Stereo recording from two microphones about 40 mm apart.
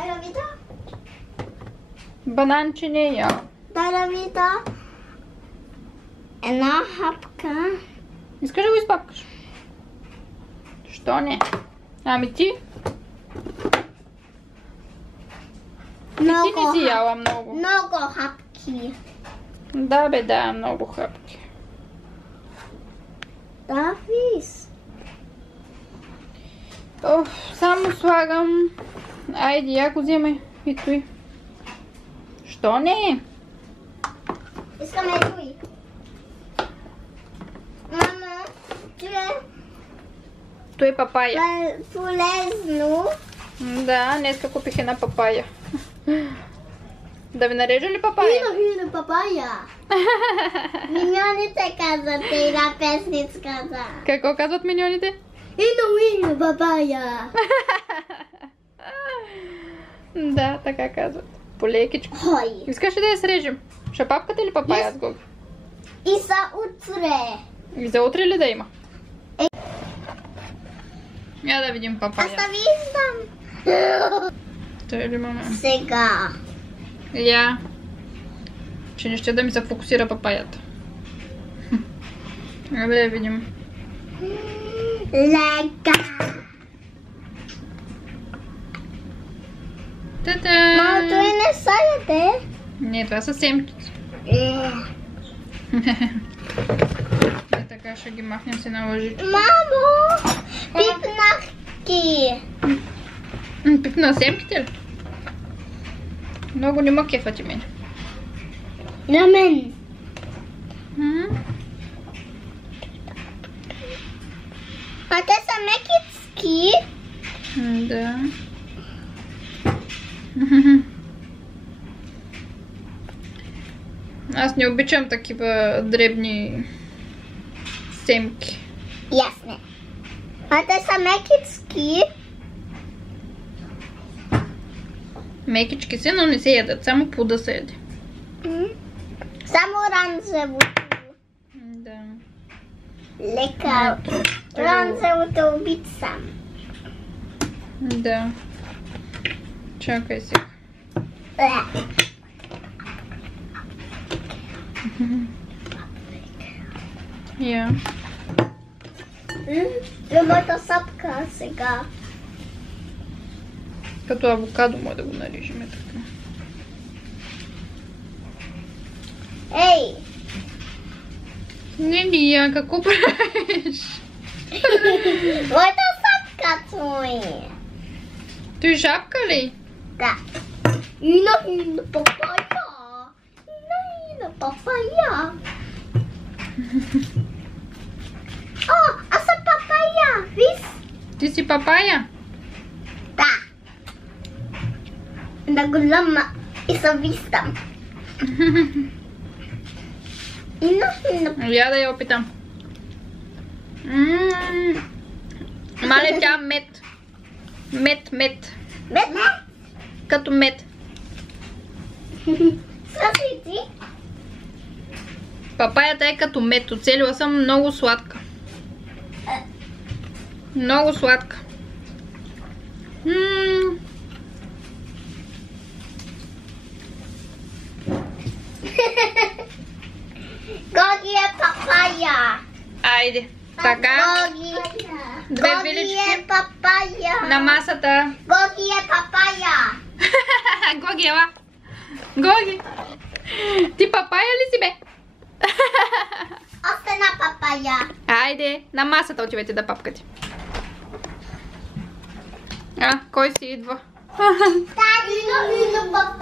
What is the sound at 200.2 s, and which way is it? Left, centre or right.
A woman's voice, centre.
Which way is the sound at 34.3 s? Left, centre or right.
Centre.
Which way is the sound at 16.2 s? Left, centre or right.
Centre.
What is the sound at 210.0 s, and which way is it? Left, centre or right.
A woman's voice, centre.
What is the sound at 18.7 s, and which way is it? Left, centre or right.
Dog, centre.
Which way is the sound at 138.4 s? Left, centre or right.
Centre.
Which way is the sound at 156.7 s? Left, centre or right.
Centre.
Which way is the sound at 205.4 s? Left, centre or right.
Centre.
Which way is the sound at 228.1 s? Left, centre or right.
Centre.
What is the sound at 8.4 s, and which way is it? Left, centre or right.
A woman's voice, centre.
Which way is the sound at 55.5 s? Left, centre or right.
Centre.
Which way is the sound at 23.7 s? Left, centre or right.
Centre.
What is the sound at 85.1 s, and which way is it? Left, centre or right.
A child's voice, centre.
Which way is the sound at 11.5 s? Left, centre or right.
Centre.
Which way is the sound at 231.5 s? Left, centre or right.
Centre.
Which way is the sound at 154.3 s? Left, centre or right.
Centre.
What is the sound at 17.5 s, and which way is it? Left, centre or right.
A child's voice, left.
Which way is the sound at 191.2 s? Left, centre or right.
Centre.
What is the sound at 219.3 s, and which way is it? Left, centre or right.
Train, centre.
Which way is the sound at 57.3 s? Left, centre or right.
Centre.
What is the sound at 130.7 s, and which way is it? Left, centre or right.
A child's voice, centre.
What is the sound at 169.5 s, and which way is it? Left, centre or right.
Babbling, centre.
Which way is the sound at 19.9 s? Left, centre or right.
Centre.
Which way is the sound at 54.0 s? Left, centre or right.
Centre.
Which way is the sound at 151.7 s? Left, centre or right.
Centre.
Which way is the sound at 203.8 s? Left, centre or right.
Centre.